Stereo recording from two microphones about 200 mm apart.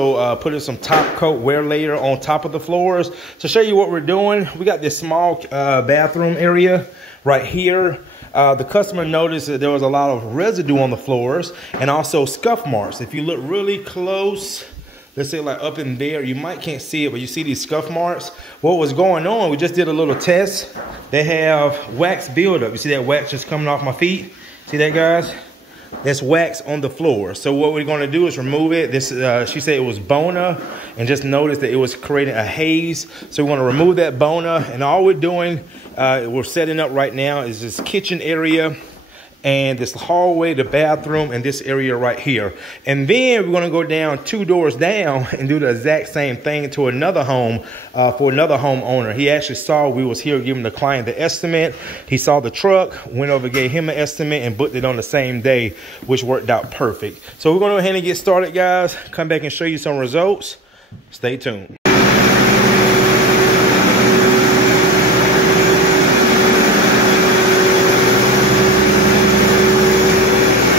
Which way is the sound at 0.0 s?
Centre (ahead or behind).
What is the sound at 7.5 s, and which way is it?
A man's voice, 15° left (ahead or behind).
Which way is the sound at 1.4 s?
10° left (ahead or behind).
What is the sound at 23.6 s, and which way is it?
Speech, 5° right (ahead or behind).